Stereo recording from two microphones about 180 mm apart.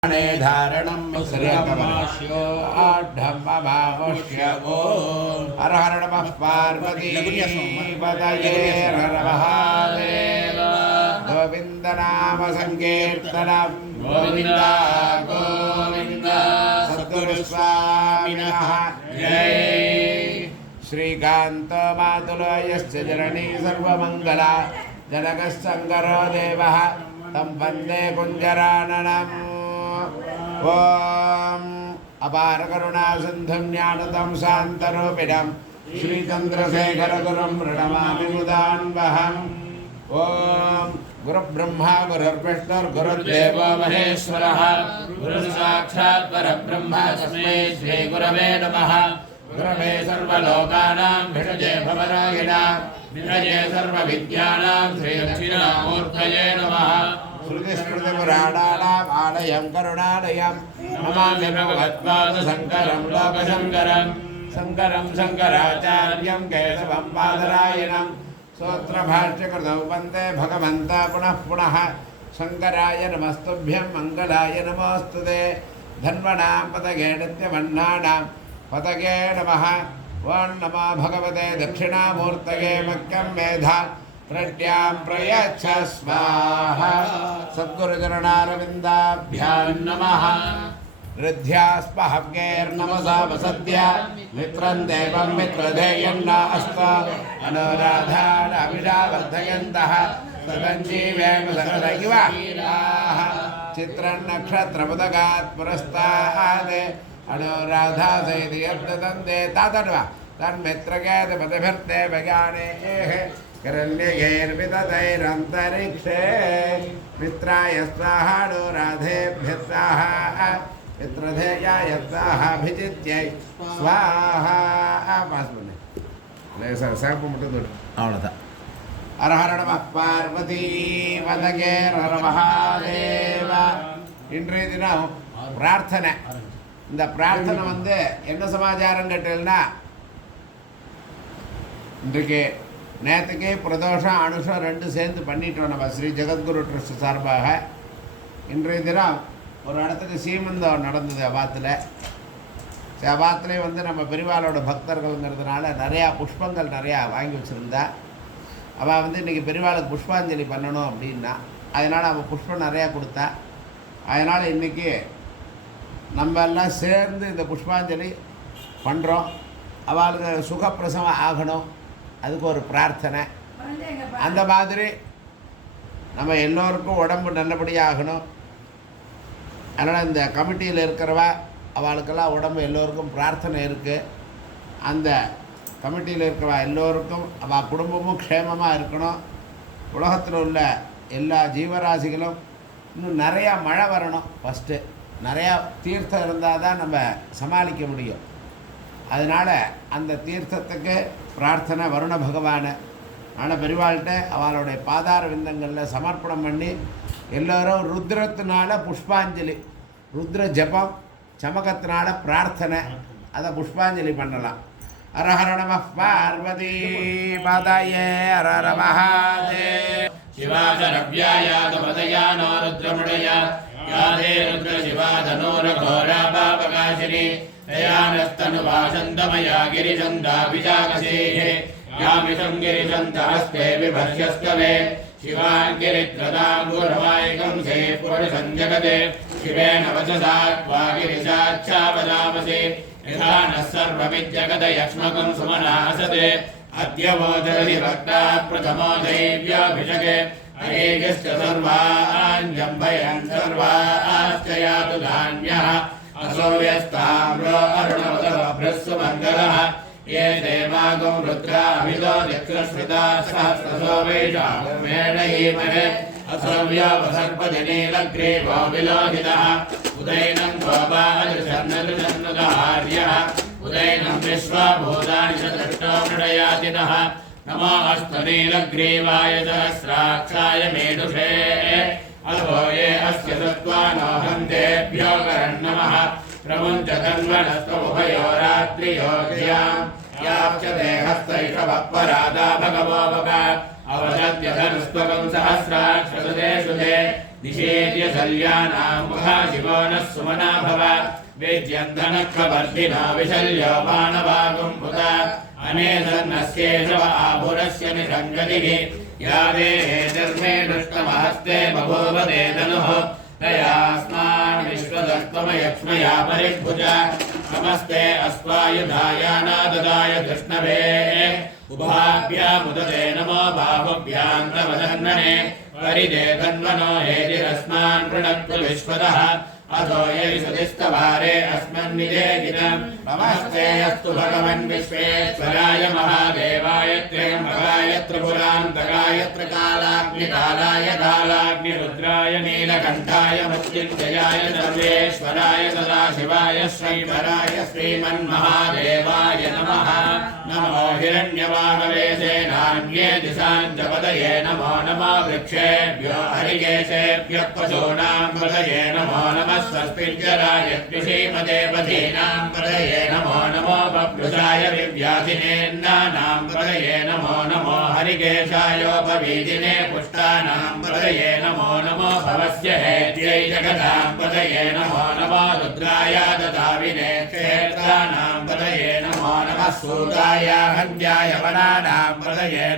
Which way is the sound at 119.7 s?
50° right (ahead or behind).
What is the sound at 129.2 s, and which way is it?
A man's voice, 50° right (ahead or behind).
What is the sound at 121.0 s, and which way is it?
A man's voice, 50° right (ahead or behind).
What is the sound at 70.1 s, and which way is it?
Mantra, 50° right (ahead or behind).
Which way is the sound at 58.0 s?
40° right (ahead or behind).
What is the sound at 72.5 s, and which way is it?
Speech, 50° right (ahead or behind).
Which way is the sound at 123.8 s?
55° right (ahead or behind).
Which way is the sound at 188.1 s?
50° right (ahead or behind).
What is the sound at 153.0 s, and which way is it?
A man's voice, 50° right (ahead or behind).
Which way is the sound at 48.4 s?
55° right (ahead or behind).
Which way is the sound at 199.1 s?
50° right (ahead or behind).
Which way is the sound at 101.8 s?
50° right (ahead or behind).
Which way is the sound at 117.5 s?
50° right (ahead or behind).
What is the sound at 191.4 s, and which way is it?
A man's voice, 45° right (ahead or behind).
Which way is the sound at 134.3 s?
45° right (ahead or behind).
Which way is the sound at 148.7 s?
45° right (ahead or behind).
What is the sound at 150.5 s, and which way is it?
A man's voice, 50° right (ahead or behind).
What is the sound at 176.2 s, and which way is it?
A man's voice, 45° right (ahead or behind).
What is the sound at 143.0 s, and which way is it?
A man's voice, 45° right (ahead or behind).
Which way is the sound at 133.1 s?
35° right (ahead or behind).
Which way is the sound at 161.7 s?
45° right (ahead or behind).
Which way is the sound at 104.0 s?
50° right (ahead or behind).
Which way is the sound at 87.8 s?
30° right (ahead or behind).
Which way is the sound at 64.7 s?
50° right (ahead or behind).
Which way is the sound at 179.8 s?
50° right (ahead or behind).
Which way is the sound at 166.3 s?
45° right (ahead or behind).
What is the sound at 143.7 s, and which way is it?
A man's voice, 50° right (ahead or behind).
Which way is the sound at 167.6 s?
45° right (ahead or behind).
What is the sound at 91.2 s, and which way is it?
Speech, 45° right (ahead or behind).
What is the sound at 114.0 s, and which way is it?
Mantra, 50° right (ahead or behind).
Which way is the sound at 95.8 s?
35° right (ahead or behind).